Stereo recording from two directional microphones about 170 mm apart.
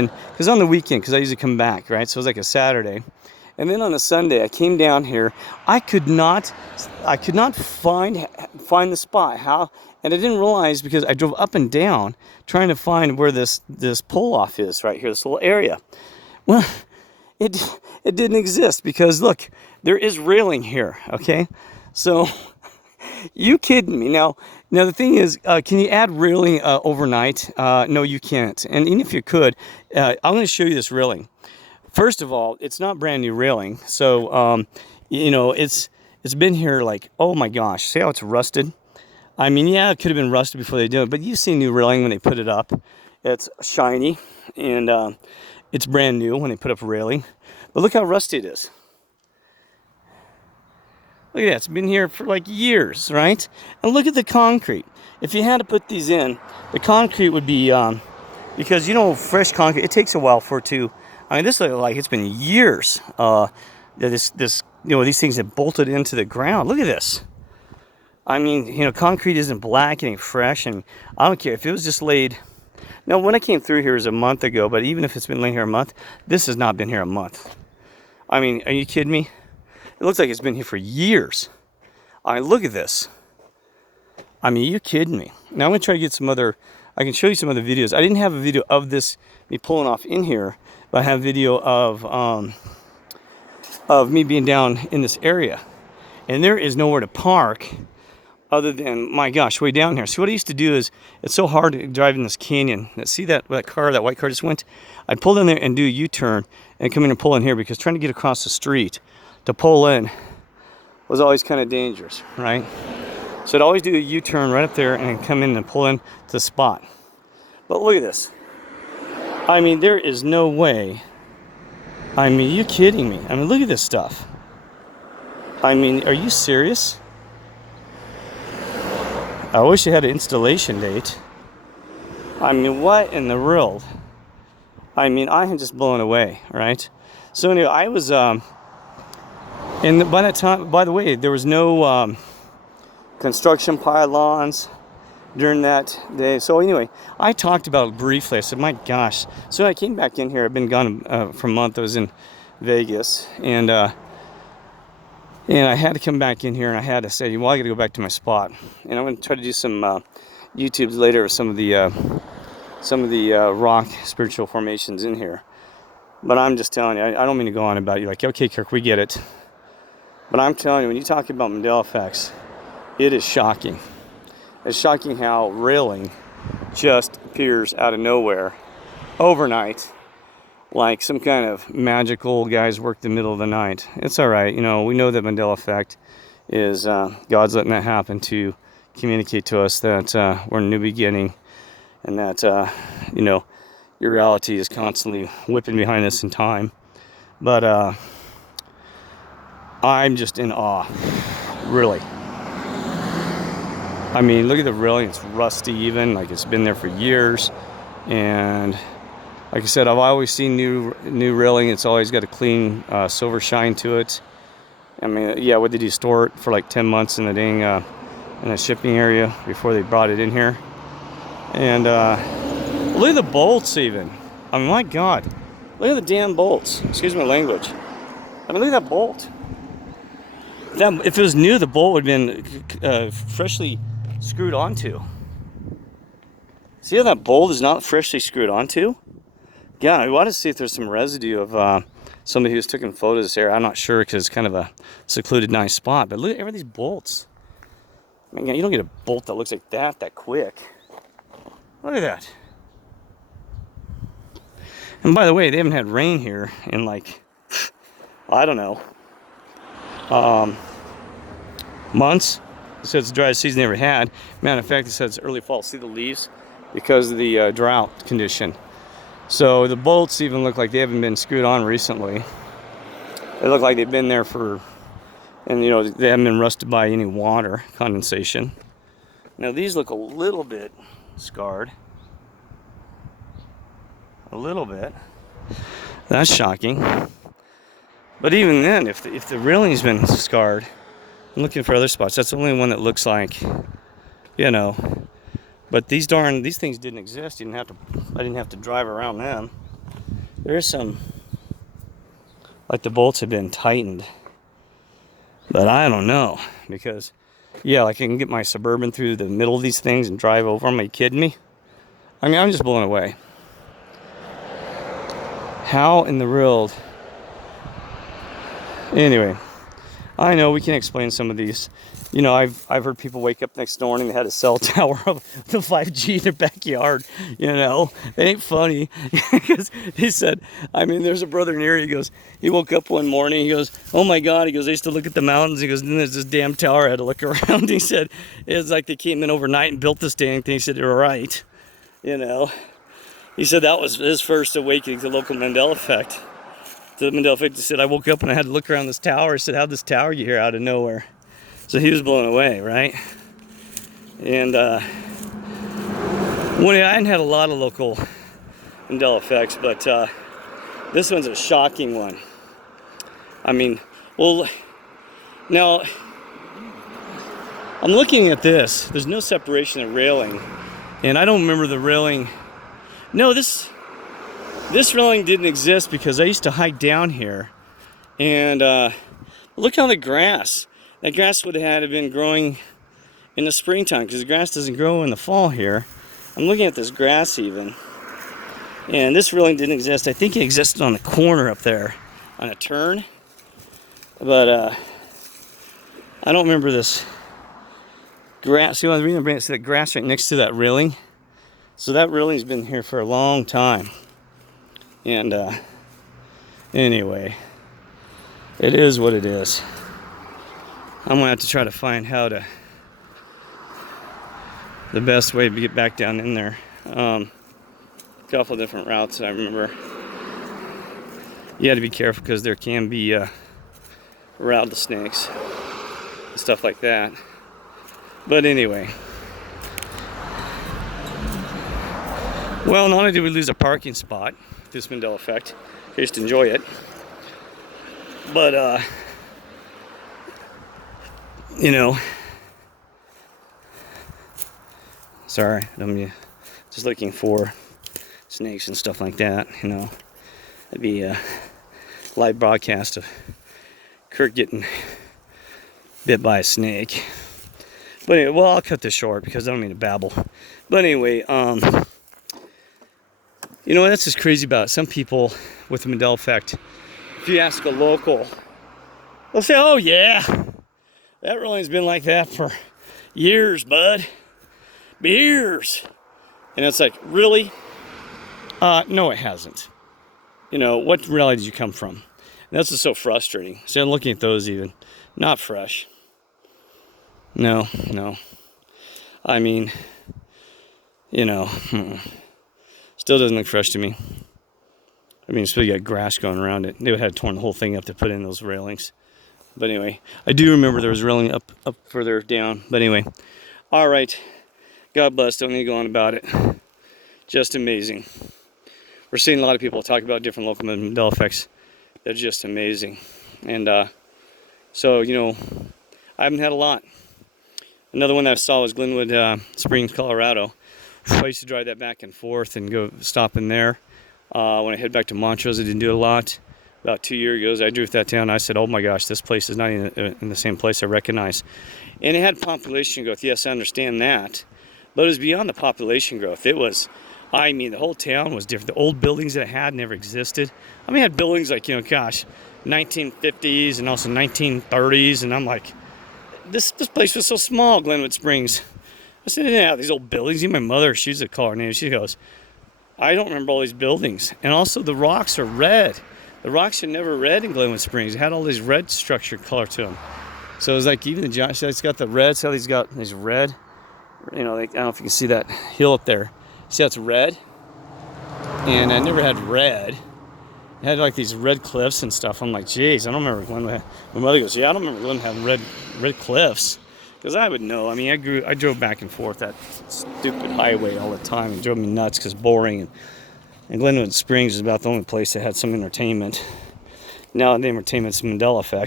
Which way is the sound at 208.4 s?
45° left (ahead or behind).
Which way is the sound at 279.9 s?
20° left (ahead or behind).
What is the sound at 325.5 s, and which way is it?
Speech, 20° left (ahead or behind).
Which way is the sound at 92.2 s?
25° left (ahead or behind).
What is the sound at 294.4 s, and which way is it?
Speech, 60° left (ahead or behind).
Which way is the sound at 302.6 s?
30° left (ahead or behind).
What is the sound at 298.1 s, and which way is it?
Speech, 25° left (ahead or behind).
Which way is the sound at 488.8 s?
40° left (ahead or behind).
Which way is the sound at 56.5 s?
25° left (ahead or behind).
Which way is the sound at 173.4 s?
30° left (ahead or behind).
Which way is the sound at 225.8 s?
30° left (ahead or behind).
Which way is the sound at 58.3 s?
10° left (ahead or behind).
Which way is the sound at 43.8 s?
30° left (ahead or behind).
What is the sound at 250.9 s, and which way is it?
Walk, 35° right (ahead or behind).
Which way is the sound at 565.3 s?
20° left (ahead or behind).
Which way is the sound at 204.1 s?
20° left (ahead or behind).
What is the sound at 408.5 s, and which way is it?
Speech, 30° left (ahead or behind).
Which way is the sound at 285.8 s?
85° left.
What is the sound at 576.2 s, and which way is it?
Speech, 35° left (ahead or behind).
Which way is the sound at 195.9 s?
30° left (ahead or behind).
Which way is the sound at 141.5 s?
25° left (ahead or behind).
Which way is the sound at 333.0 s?
35° left (ahead or behind).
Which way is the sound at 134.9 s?
35° left (ahead or behind).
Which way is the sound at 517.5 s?
50° left (ahead or behind).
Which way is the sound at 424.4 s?
65° left (ahead or behind).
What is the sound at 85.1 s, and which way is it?
Speech, 20° left (ahead or behind).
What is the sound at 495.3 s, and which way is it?
Speech, 45° left (ahead or behind).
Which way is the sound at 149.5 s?
25° left (ahead or behind).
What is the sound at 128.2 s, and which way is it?
Vehicle, 45° left (ahead or behind).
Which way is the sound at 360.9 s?
45° left (ahead or behind).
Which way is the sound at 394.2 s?
35° left (ahead or behind).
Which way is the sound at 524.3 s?
50° left (ahead or behind).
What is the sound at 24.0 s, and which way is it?
Speech, 15° left (ahead or behind).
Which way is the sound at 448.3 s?
80° left.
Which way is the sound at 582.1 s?
70° left (ahead or behind).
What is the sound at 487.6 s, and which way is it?
Speech, 50° left (ahead or behind).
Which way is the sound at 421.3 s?
55° left (ahead or behind).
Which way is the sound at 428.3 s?
60° left (ahead or behind).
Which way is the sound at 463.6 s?
80° left.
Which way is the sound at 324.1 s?
20° left (ahead or behind).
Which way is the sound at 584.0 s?
65° left (ahead or behind).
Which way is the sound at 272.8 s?
Centre (ahead or behind).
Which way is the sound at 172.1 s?
50° left (ahead or behind).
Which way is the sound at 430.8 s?
Centre (ahead or behind).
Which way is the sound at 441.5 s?
85° left.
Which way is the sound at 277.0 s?
50° left (ahead or behind).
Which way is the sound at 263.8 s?
40° left (ahead or behind).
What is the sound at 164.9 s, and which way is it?
Speech, 30° left (ahead or behind).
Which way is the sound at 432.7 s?
75° left (ahead or behind).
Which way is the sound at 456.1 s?
70° left (ahead or behind).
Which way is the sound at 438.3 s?
60° left (ahead or behind).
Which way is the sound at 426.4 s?
60° left (ahead or behind).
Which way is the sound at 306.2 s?
65° left (ahead or behind).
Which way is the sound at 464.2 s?
60° left (ahead or behind).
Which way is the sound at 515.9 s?
55° left (ahead or behind).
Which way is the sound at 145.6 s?
20° left (ahead or behind).